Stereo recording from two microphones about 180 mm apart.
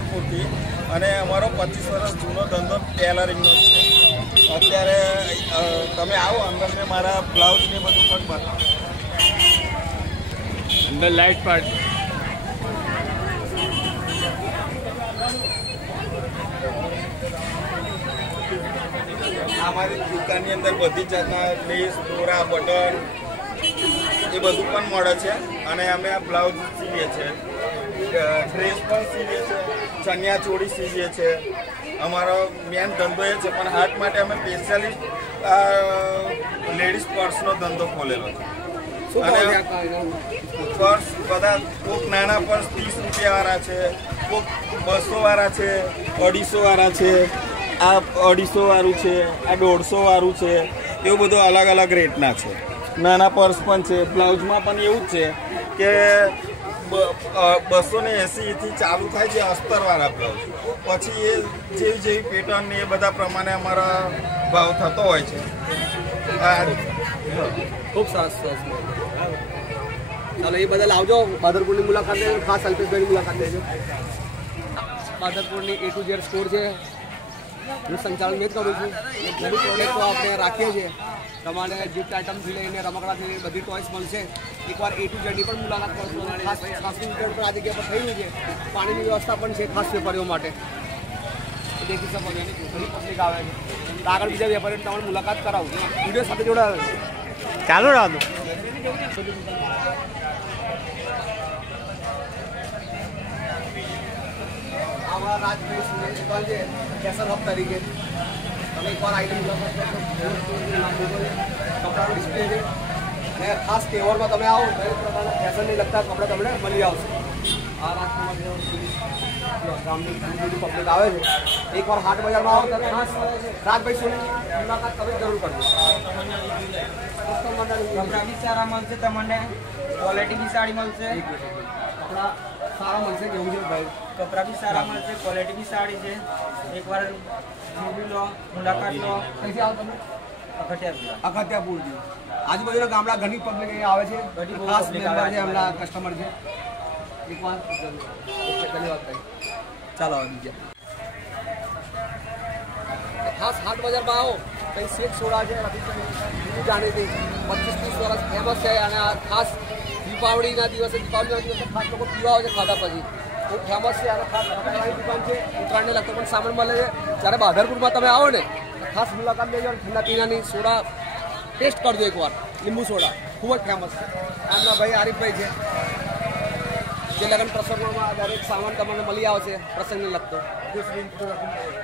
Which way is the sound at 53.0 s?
25° left (ahead or behind).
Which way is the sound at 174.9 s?
45° right (ahead or behind).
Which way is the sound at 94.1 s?
Centre (ahead or behind).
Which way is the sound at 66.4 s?
Centre (ahead or behind).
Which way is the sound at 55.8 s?
10° left (ahead or behind).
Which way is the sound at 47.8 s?
30° left (ahead or behind).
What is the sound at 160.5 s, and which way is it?
Speech, 25° right (ahead or behind).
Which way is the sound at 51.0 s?
50° left (ahead or behind).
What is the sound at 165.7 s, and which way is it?
Speech, 25° right (ahead or behind).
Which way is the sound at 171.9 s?
35° right (ahead or behind).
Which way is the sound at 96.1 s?
Centre (ahead or behind).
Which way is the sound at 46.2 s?
35° left (ahead or behind).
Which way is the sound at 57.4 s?
10° left (ahead or behind).